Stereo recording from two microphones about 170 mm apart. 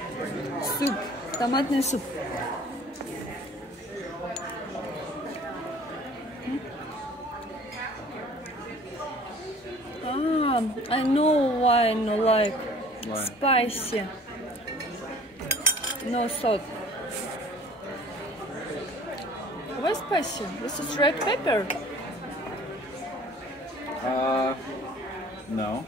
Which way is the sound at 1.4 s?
25° left (ahead or behind).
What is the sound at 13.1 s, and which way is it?
A woman's voice, 35° left (ahead or behind).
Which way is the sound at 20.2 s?
90° left.